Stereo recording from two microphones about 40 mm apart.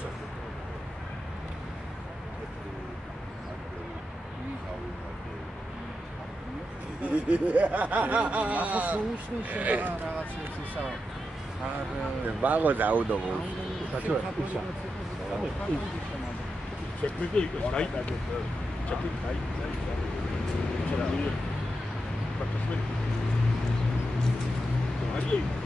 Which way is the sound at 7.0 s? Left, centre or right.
Right.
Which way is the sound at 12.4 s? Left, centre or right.
Right.